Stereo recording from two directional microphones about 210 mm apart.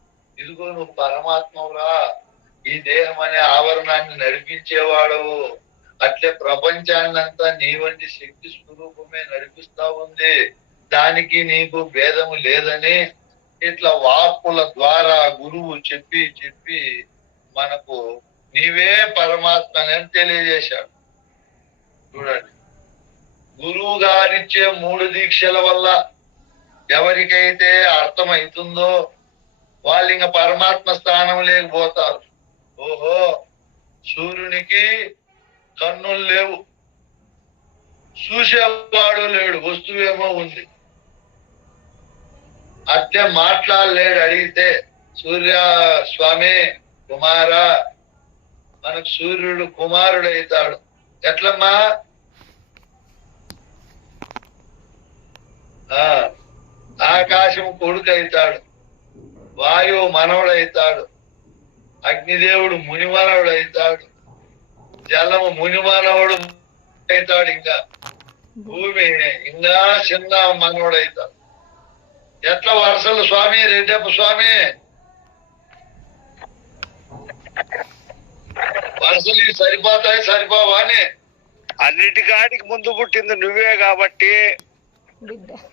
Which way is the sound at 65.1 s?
60° left (ahead or behind).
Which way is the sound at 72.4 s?
60° left (ahead or behind).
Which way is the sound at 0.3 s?
65° left (ahead or behind).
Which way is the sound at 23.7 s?
60° left (ahead or behind).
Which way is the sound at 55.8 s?
65° left (ahead or behind).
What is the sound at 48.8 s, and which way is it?
A man's voice, 65° left (ahead or behind).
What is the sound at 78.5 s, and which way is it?
Speech, 60° left (ahead or behind).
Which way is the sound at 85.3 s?
15° left (ahead or behind).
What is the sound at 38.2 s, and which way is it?
A man's voice, 65° left (ahead or behind).